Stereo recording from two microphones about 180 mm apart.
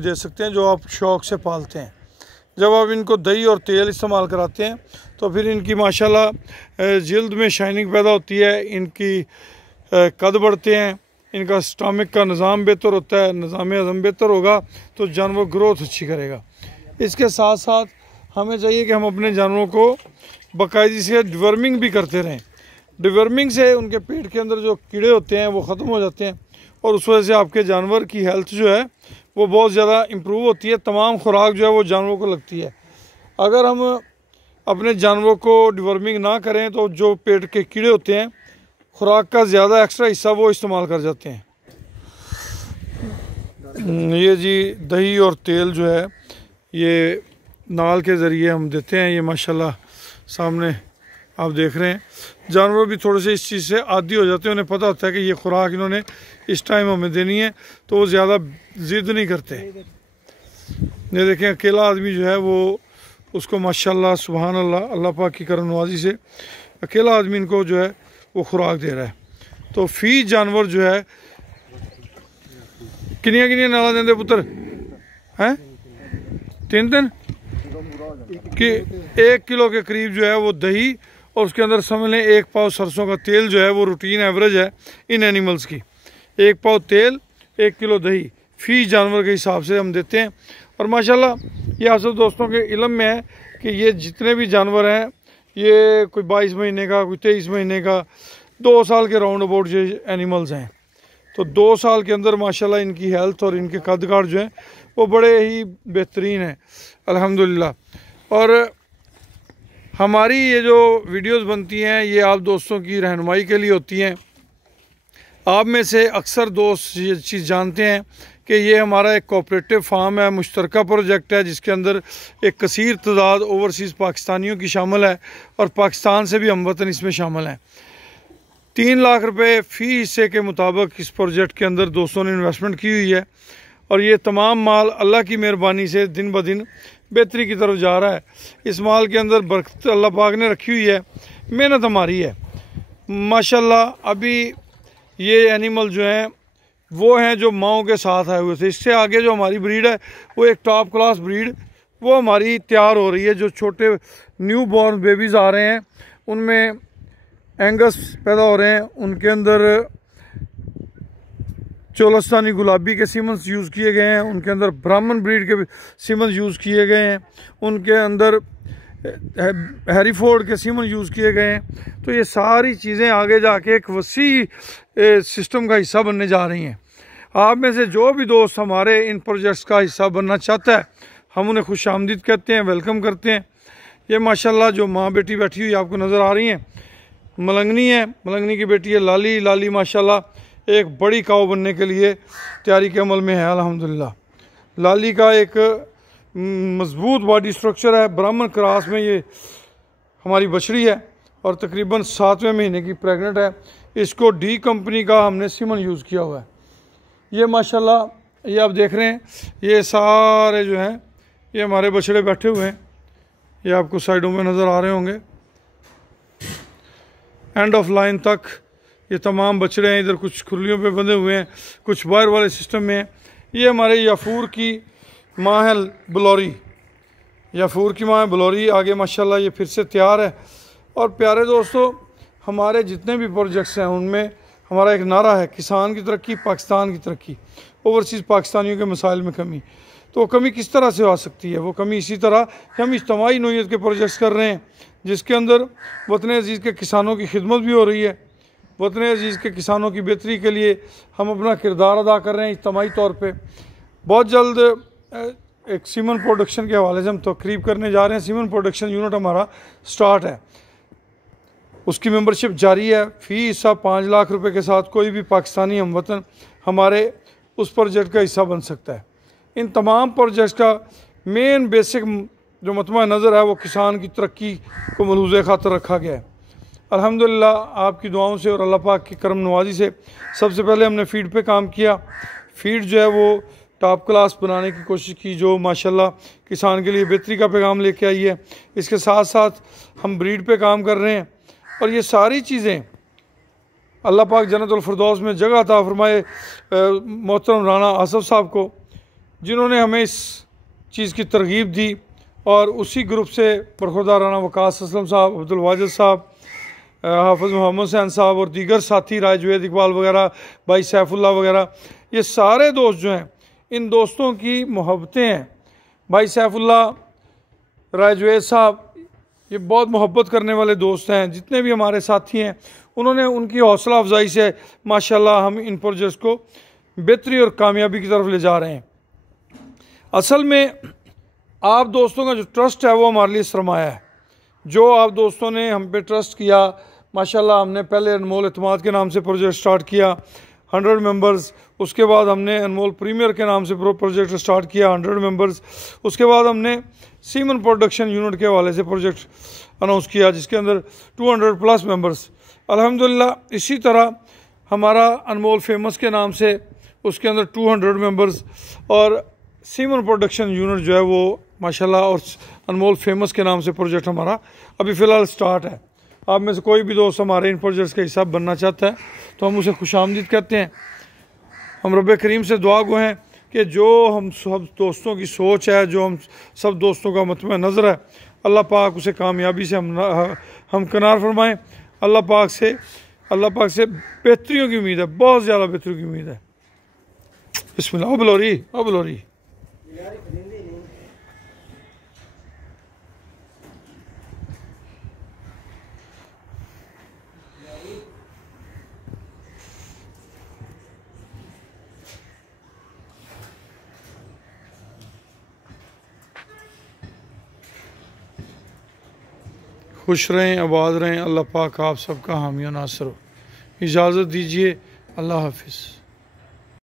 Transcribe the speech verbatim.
दे सकते हैं जो आप शौक़ से पालते हैं। जब आप इनको दही और तेल इस्तेमाल कराते हैं तो फिर इनकी माशाल्लाह जिल्द में शाइनिंग पैदा होती है, इनकी कद बढ़ते हैं, इनका स्टमक का निज़ाम बेहतर होता है, निज़ाम हज़म बेहतर होगा तो जानवर ग्रोथ अच्छी करेगा। इसके साथ साथ हमें चाहिए कि हम अपने जानवरों को बाकायदे से डिवर्मिंग भी करते रहें। डिवर्मिंग से उनके पेट के अंदर जो कीड़े होते हैं वो ख़त्म हो जाते हैं और उस वजह से आपके जानवर की हेल्थ जो है वो बहुत ज़्यादा इम्प्रूव होती है। तमाम खुराक जो है वो जानवरों को लगती है। अगर हम अपने जानवरों को डिवर्मिंग ना करें तो जो पेट के कीड़े होते हैं खुराक का ज़्यादा एक्स्ट्रा हिस्सा वो इस्तेमाल कर जाते हैं। ये जी दही और तेल जो है ये नाल के ज़रिए हम देते हैं। ये माशाल्लाह सामने आप देख रहे हैं। जानवर भी थोड़े से इस चीज़ से आदी हो जाते हैं, उन्हें पता होता है कि ये खुराक इन्होंने इस टाइम हमें देनी है तो वो ज़्यादा ज़िद नहीं करते। ये देखें अकेला आदमी जो है वो उसको माशाल्लाह सुभान अल्लाह अल्लाह पाक की करम नवाजी से अकेला आदमी इनको जो है वो खुराक दे रहा है। तो फी जानवर जो है किनिया किनिया नाला देंदे पुत्र हैं तीन दिन कि एक किलो के करीब जो है वो दही और उसके अंदर समझ लें एक पाव सरसों का तेल जो है वो रूटीन एवरेज है इन एनिमल्स की। एक पाव तेल एक किलो दही फी जानवर के हिसाब से हम देते हैं। और माशाल्लाह ये आप सब दोस्तों के इल्म में है कि ये जितने भी जानवर हैं ये कोई बाईस महीने का, कोई तेईस महीने का, दो साल के राउंड अबाउट जो एनिमल्स हैं। तो दो साल के अंदर माशाल्लाह इनकी हेल्थ और इनके कद काठ जो हैं वो बड़े ही बेहतरीन हैं अल्हम्दुलिल्लाह। और हमारी ये जो वीडियोस बनती हैं ये आप दोस्तों की रहनुमाई के लिए होती हैं। आप में से अक्सर दोस्त ये चीज़ जानते हैं कि ये हमारा एक कोऑपरेटिव फार्म है, मुश्तरका प्रोजेक्ट है जिसके अंदर एक कसीर तादाद ओवरसीज़ पाकिस्तानियों की शामिल है और पाकिस्तान से भी हमवतन इसमें शामिल हैं। तीन लाख रुपए फ़ी हिस्से के मुताबिक इस प्रोजेक्ट के अंदर दोस्तों ने इन्वेस्टमेंट की हुई है और ये तमाम माल अल्लाह की मेहरबानी से दिन ब दिन बेहतरी की तरफ जा रहा है। इस माल के अंदर बरकत अल्लाह पाक ने रखी हुई है, मेहनत हमारी है माशाल्लाह। अभी ये एनिमल जो हैं वो हैं जो माओं के साथ आए हुए थे। इससे आगे जो हमारी ब्रीड है वो एक टॉप क्लास ब्रीड वो हमारी तैयार हो रही है। जो छोटे न्यू बॉर्न बेबीज़ आ रहे हैं उनमें एंगस पैदा हो रहे हैं, उनके अंदर चोलस्तानी गुलाबी के सीमन्स यूज़ किए गए हैं, उनके अंदर ब्राह्मण ब्रीड के सीमन्स यूज़ किए गए हैं, उनके अंदर हैरीफोर्ड के सीमन यूज़ किए गए हैं। तो ये सारी चीज़ें आगे जाके एक वसी सिस्टम का हिस्सा बनने जा रही हैं। आप में से जो भी दोस्त हमारे इन प्रोजेक्ट्स का हिस्सा बनना चाहता है हम उन्हें खुश आमदीद कहते हैं, वेलकम करते हैं। ये माशाल्लाह जो माँ बेटी बैठी हुई आपको नज़र आ रही हैं मलंगनी है, मलंगनी की बेटी है लाली। लाली माशाल्लाह एक बड़ी काऊ बनने के लिए तैयारी के अमल में है अल्हम्दुलिल्लाह। लाली का एक मजबूत बॉडी स्ट्रक्चर है, ब्राह्मण क्रॉस में ये हमारी बछड़ी है और तकरीबन सातवें महीने की प्रेग्नेंट है। इसको डी कंपनी का हमने सीमन यूज़ किया हुआ है। ये माशाल्लाह ये आप देख रहे हैं ये सारे जो हैं ये हमारे बछड़े बैठे हुए हैं, ये आपको साइडों में नज़र आ रहे होंगे। एंड ऑफ लाइन तक ये तमाम बछड़े हैं, इधर कुछ खुरलियों पे बंधे हुए हैं, कुछ वायर वाले सिस्टम में हैं। ये हमारे याफूर की माँ है बलौरी, या फूर की माँ बलौरी आगे माशाल्लाह ये फिर से तैयार है। और प्यारे दोस्तों, हमारे जितने भी प्रोजेक्ट्स हैं उनमें हमारा एक नारा है, किसान की तरक्की पाकिस्तान की तरक्की, ओवरसीज़ पाकिस्तानियों के मसाइल में कमी। तो कमी किस तरह से आ सकती है? वो कमी इसी तरह कि हम इज्तिमाई नौइयत के प्रोजेक्ट्स कर रहे हैं जिसके अंदर वतन अजीज़ के किसानों की खिदमत भी हो रही है। वतन अजीज़ के किसानों की बेहतरी के लिए हम अपना किरदार अदा कर रहे हैं इज्तिमाई तौर पर। बहुत जल्द एक सीमन प्रोडक्शन के हवाले से हम तकरीब करने जा रहे हैं। सीमन प्रोडक्शन यूनिट हमारा स्टार्ट है, उसकी मेंबरशिप जारी है। फ़ी हिस्सा पाँच लाख रुपए के साथ कोई भी पाकिस्तानी हमवतन हमारे उस प्रोजेक्ट का हिस्सा बन सकता है। इन तमाम प्रोजेक्ट्स का मेन बेसिक जो मतमा नज़र है वो किसान की तरक्की को मलूज़ खातर रखा गया है। अल्हम्दुलिल्लाह आपकी दुआओं से और अल्लाह पाक की करम नवाजी से सबसे पहले हमने फ़ीड पे काम किया। फ़ीड जो है वो टॉप क्लास बनाने की कोशिश की जो माशाल्लाह किसान के लिए बेहतरी का पैगाम लेके आई है। इसके साथ साथ हम ब्रीड पे काम कर रहे हैं और ये सारी चीज़ें अल्लाह पाक जन्नतुल फिरदौस में जगह अता फरमाए मोहतरम राना आसफ साहब को, जिन्होंने हमें इस चीज़ की तरगीब दी। और उसी ग्रुप से बरखुरदार राना वकास असलम साहब, अब्दुल वाजिद साहब, हाफिज़ मोहम्मद हुसैन साहब और दीगर साथी राय जुवेद इकबाल वगैरह, भाई सैफुल्लाह वगैरह, ये सारे दोस्त जो हैं इन दोस्तों की मोहब्बतें हैं। भाई सैफुल्लाह, राय जुवेद साहब ये बहुत मोहब्बत करने वाले दोस्त हैं। जितने भी हमारे साथी हैं उन्होंने उनकी हौसला अफजाई से माशाल्लाह हम इन प्रोजेक्ट्स को बेहतरी और कामयाबी की तरफ ले जा रहे हैं। असल में आप दोस्तों का जो ट्रस्ट है वो हमारे लिए सरमाया है। जो आप दोस्तों ने हम पे ट्रस्ट किया, माशाल्लाह हमने पहले अनमोल एतमाद के नाम से प्रोजेक्ट स्टार्ट किया, हंड्रेड मेंबर्स। उसके बाद हमने अनमोल प्रीमियर के नाम से प्रोजेक्ट स्टार्ट किया, हंड्रेड मेंबर्स। उसके बाद हमने सीमन प्रोडक्शन यूनिट के हवाले से प्रोजेक्ट अनाउंस किया जिसके अंदर टू हंड्रेड प्लस मेंबर्स। अल्हम्दुलिल्लाह इसी तरह हमारा अनमोल फेमस के नाम से उसके अंदर टू हंड्रेड मेंबर्स और सीमन प्रोडक्शन यूनिट जो है वो माशाल्लाह और अनमोल फेमस के नाम से प्रोजेक्ट हमारा अभी फ़िलहाल स्टार्ट है। आप में से कोई भी दोस्त हमारे इन प्रोजेक्ट्स का हिस्सा बनना चाहता है तो हम उसे खुशामदीद कहते हैं। हम रब्बे करीम से दुआ गो हैं कि जो हम सब दोस्तों की सोच है, जो हम सब दोस्तों का मतमा नज़र है, अल्लाह पाक उसे कामयाबी से हम हम कनार फरमाएँ। अल्लाह पाक से अल्लाह पाक से बेहतरियों की उम्मीद है, बहुत ज़्यादा बेहतरी की उम्मीद है। बिस्मिल्लाह। ओ बलौरी, ओ बलौरी। खुश रहें, आबाद रहें। अल्लाह पाक आप सबका हामी और नासिर हो। इजाज़त दीजिए, अल्लाह हाफिज़।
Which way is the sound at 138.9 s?
Centre (ahead or behind).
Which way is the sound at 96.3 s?
5° left (ahead or behind).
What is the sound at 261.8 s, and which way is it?
Speech, centre (ahead or behind).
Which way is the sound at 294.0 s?
Centre (ahead or behind).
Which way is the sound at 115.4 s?
Centre (ahead or behind).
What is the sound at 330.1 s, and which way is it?
A man's voice, centre (ahead or behind).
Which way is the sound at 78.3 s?
Centre (ahead or behind).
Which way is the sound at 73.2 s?
Centre (ahead or behind).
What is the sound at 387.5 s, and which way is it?
A man's voice, 5° left (ahead or behind).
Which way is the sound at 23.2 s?
5° right (ahead or behind).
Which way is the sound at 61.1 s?
Centre (ahead or behind).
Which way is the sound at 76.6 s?
10° left (ahead or behind).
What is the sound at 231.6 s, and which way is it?
A man's voice, centre (ahead or behind).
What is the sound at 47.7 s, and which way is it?
Speech, centre (ahead or behind).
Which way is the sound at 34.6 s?
5° right (ahead or behind).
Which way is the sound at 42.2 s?
Centre (ahead or behind).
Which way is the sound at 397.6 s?
5° right (ahead or behind).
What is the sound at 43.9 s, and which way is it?
Speech, 5° right (ahead or behind).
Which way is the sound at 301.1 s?
Centre (ahead or behind).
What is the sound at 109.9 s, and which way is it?
Speech, centre (ahead or behind).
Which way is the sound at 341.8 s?
Centre (ahead or behind).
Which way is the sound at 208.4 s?
10° right (ahead or behind).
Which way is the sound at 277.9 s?
Centre (ahead or behind).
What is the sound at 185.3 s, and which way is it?
A man's voice, 5° left (ahead or behind).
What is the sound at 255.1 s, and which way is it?
Speech, centre (ahead or behind).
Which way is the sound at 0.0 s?
5° right (ahead or behind).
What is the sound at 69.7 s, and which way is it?
Speech, centre (ahead or behind).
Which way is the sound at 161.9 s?
20° left (ahead or behind).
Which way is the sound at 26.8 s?
5° right (ahead or behind).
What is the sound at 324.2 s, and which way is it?
A man's voice, centre (ahead or behind).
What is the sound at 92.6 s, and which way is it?
Speech, 10° left (ahead or behind).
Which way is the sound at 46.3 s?
Centre (ahead or behind).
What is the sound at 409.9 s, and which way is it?
Speech, centre (ahead or behind).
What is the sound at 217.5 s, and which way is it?
Speech, centre (ahead or behind).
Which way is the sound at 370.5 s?
Centre (ahead or behind).